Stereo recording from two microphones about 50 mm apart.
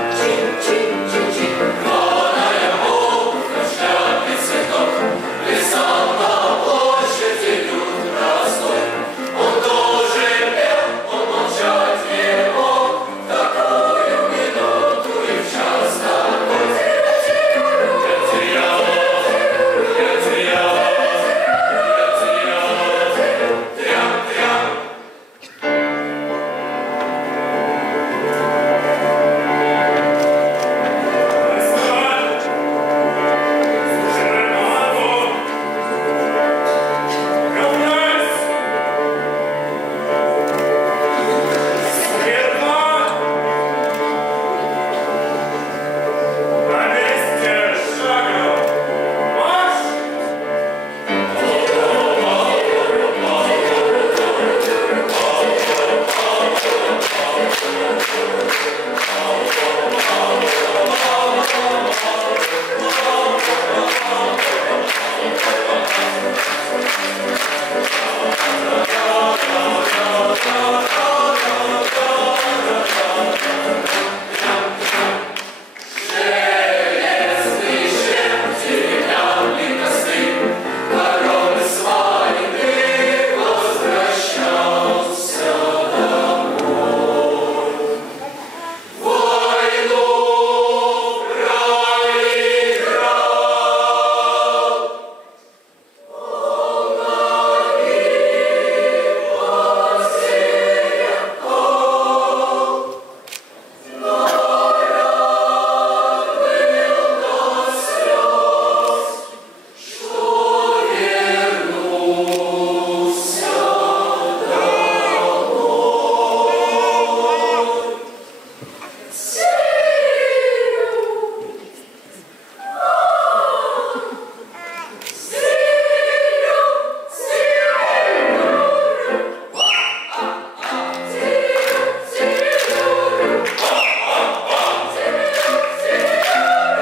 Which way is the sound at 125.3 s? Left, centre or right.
Centre.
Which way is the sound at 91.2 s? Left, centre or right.
Centre.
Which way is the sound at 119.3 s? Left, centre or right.
Centre.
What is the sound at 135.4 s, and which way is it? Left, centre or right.
Music, left.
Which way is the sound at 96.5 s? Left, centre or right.
Centre.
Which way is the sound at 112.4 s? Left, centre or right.
Centre.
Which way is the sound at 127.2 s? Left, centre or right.
Centre.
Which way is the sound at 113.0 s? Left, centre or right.
Centre.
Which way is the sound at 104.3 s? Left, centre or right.
Centre.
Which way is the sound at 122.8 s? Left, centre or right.
Centre.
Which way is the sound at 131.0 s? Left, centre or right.
Centre.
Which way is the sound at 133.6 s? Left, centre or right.
Centre.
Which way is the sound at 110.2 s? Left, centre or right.
Centre.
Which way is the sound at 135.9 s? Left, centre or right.
Centre.